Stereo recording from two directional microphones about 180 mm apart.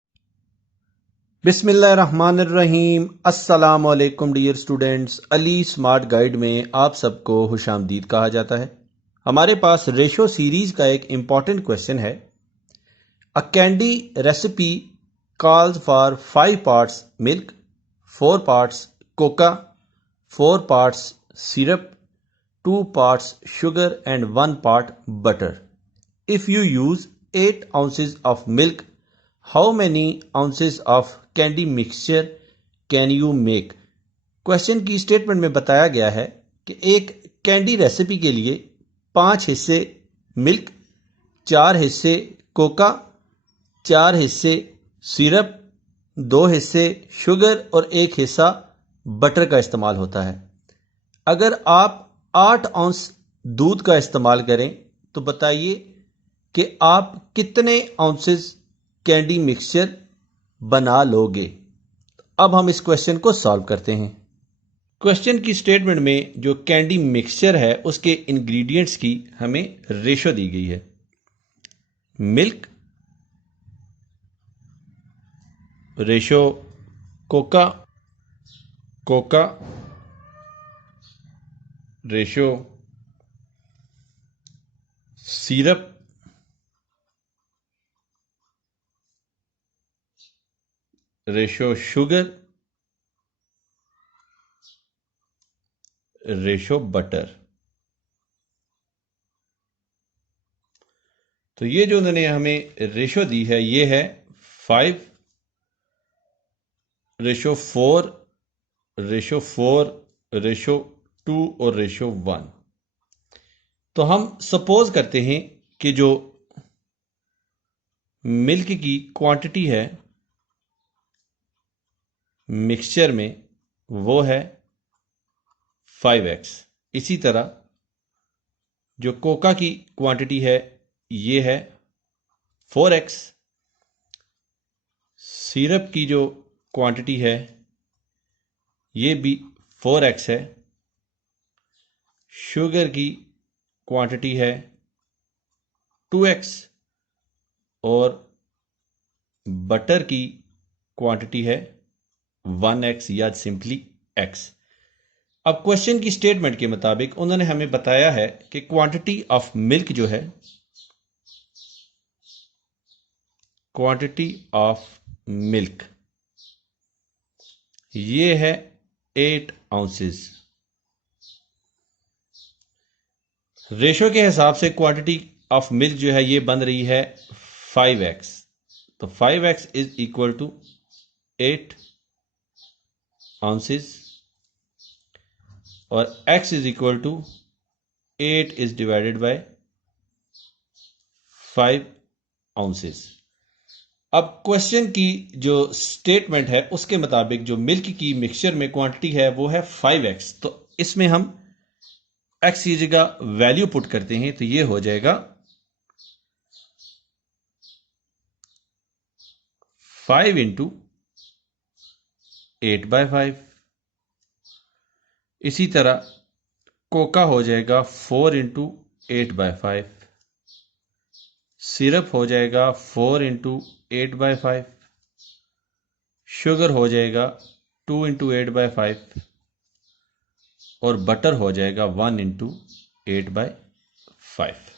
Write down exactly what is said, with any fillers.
बिस्मिल्लाहिर्रहमानिर्रहीम। अस्सलाम वालेकुम dear students, Ali smart guide में आप सबको खुशामदीद कहा जाता है। हमारे पास रेशो सीरीज का एक इंपॉर्टेंट क्वेश्चन है। अ candy recipe calls for five parts milk, four parts Coca, four parts syrup, two parts sugar and one part butter. If you use eight ounces of milk, how many ounces of candy mixture can you make? Question की statement में बताया गया है कि एक candy recipe के लिए पांच हिस्से मिल्क, चार हिस्से कोका, चार हिस्से सिरप, दो हिस्से शुगर और एक हिस्सा बटर का इस्तेमाल होता है। अगर आप आठ औंस दूध का इस्तेमाल करें तो बताइए कि आप कितने औंसेस कैंडी मिक्सचर बना लोगे। अब हम इस क्वेश्चन को सॉल्व करते हैं। क्वेश्चन की स्टेटमेंट में जो कैंडी मिक्सचर है उसके इंग्रेडिएंट्स की हमें रेशो दी गई है। Milk ratio Coca, Coca ratio syrup, ratio sugar, ratio butter. तो ये जो उन्होंने हमें रेशो दी है ये है five ratio four, ratio four, ratio two और रेशो वन। तो हम सपोज करते हैं कि जो मिल्क की क्वांटिटी है मिक्सचर में वो है फाइव एक्स। इसी तरह जो कोका की क्वांटिटी है ये है फोर एक्स, सिरप की जो क्वांटिटी है ये भी फोर एक्स है, शुगर की क्वांटिटी है टू एक्स और बटर की क्वांटिटी है वन एक्स या सिंपली एक्स। अब क्वेश्चन की स्टेटमेंट के मुताबिक उन्होंने हमें बताया है कि क्वांटिटी ऑफ मिल्क जो है, क्वांटिटी ऑफ मिल्क ये है एट आउंसेस। रेशो के हिसाब से क्वांटिटी ऑफ मिल्क जो है ये बन रही है फाइव एक्स। तो five x is equal to eight ounces और x is equal to eight is divided by five ounces। अब क्वेश्चन की जो स्टेटमेंट है उसके मुताबिक जो मिल्क की मिक्सचर में क्वांटिटी है वो है फाइव एक्स। तो इसमें हम x की जगह वैल्यू पुट करते हैं तो ये हो जाएगा five into eight by five. इसी तरह कोका हो जाएगा four into eight by five, syrup हो जाएगा four into eight by five, sugar हो जाएगा two into eight by five और बटर हो जाएगा one into eight by five.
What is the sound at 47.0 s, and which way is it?
Speech, 20° right (ahead or behind).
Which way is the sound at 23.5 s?
15° right (ahead or behind).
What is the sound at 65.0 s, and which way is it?
Speech, 35° right (ahead or behind).